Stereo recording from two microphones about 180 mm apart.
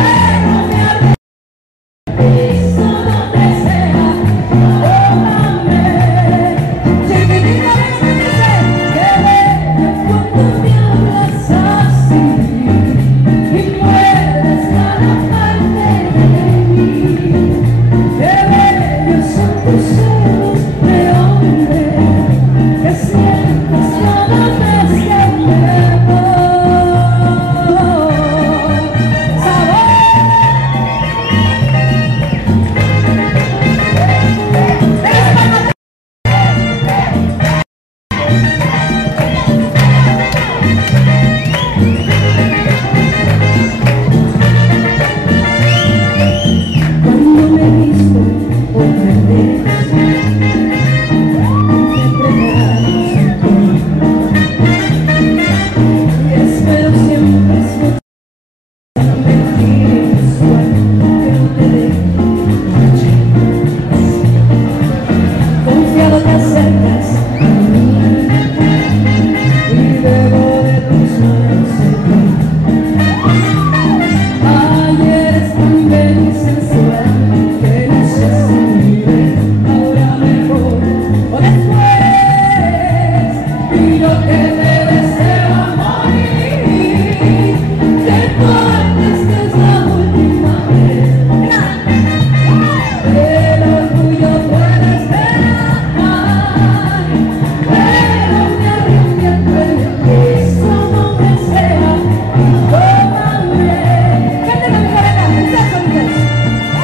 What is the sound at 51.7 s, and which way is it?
Music, 40° left (ahead or behind).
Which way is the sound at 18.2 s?
35° left (ahead or behind).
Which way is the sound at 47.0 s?
35° left (ahead or behind).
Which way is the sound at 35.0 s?
35° left (ahead or behind).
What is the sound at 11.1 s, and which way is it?
Music, 35° left (ahead or behind).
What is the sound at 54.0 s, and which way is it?
Music, 40° left (ahead or behind).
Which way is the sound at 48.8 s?
35° left (ahead or behind).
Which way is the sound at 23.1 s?
35° left (ahead or behind).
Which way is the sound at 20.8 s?
35° left (ahead or behind).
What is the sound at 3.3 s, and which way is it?
Music, 35° left (ahead or behind).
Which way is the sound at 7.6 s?
35° left (ahead or behind).